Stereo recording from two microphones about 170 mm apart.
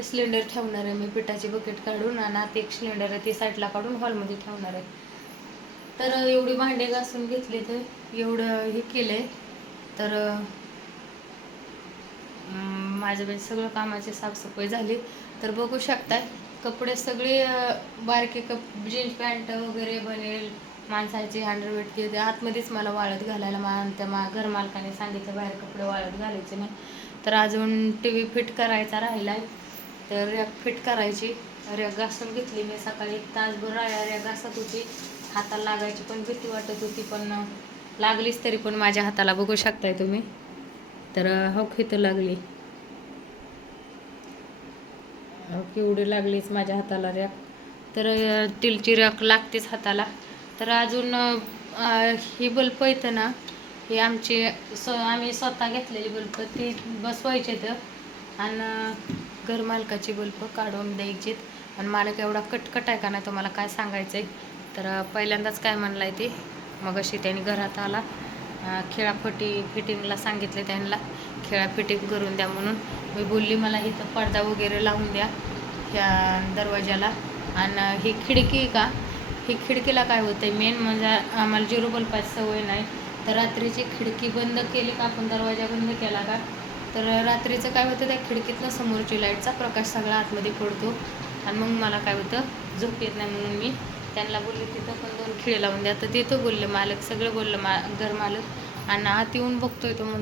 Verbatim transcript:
Cylinder ठेवणार आहे मी, पिठाचे बकेट काढून आणि आता एक सिलेंडर आहे ते साईडला काढून हॉलमध्ये ठेवणार आहे. तर एवढी भांडे घासून घेतले, तर एवढं हे केलंय. तर माझ्या सगळं कामाची साफसफाई झाली. तर बघू शकताय कपडे सगळे बारके कप जीन्स पॅन्ट वगैरे बनेल माणसाची अंडरवेट ते आतमध्येच मला वाळत घालायला मा त्या मा घरमालकाने सांगितलं बाहेर कपडे वाळत घालायचे नाही. तर अजून टी व्ही फिट करायचा राहिला आहे, तर रॅक फिट करायची. रॅक घासून घेतली मी सकाळी, एक तासभर रॅक घासत होती. हाताला लागायची पण भीती वाटत होती, पण लागलीच तरी पण माझ्या हाताला बघू शकताय तुम्ही. तर हो इथं लागली, हो केवढी लागलीच माझ्या हाताला रॅक. तर स्टीलची रॅक लागतेच हाताला. तर अजून ही बल्ब येतं ना, हे आमची स्व आम्ही स्वतः घेतलेली बल्ब ती बसवायचे तर, आणि घरमालकाची बल्ब काढून द्यायची. आणि मला काय एवढा कटकट आहे का नाही तुम्हाला काय सांगायचं आहे. तर पहिल्यांदाच काय म्हणलं आहे ते, मग अशी त्यांनी घरात आला, खेळाफटी फिटिंगला सांगितले त्यांना, खेळा फिटिंग करून द्या म्हणून. मी बोलली मला इथं पडदा वगैरे लावून द्या ह्या दरवाजाला. आणि ही खिडकी का, ही खिडकीला काय होतं आहे मेन म्हणजे आम्हाला झिरो बल्बाची सवय नाही. तर रात्रीची खिडकी बंद केली का, आपण दरवाजा बंद केला का, तर रात्रीचं काय होतं त्या खिडकीतनं समोरची लाईटचा प्रकाश सगळा आतमध्ये पडतो आणि मग मला काय होतं झोप येत नाही. म्हणून मी त्यांना बोलले तिथं पण दोन खिळे लावून द्या. तर तिथं बोलले मालक, सगळं बोललं मा घर मालक. आणि आत येऊन बघतोय तो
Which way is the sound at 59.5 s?
10° right (ahead or behind).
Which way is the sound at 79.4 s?
15° right (ahead or behind).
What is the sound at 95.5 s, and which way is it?
Speech, 5° right (ahead or behind).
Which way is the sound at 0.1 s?
25° right (ahead or behind).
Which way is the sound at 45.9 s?
45° left (ahead or behind).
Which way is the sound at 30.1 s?
15° right (ahead or behind).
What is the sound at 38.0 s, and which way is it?
A woman's voice, 15° right (ahead or behind).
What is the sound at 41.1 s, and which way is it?
Speech, 85° left.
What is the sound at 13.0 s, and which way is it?
A woman's voice, 10° right (ahead or behind).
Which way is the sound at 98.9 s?
10° right (ahead or behind).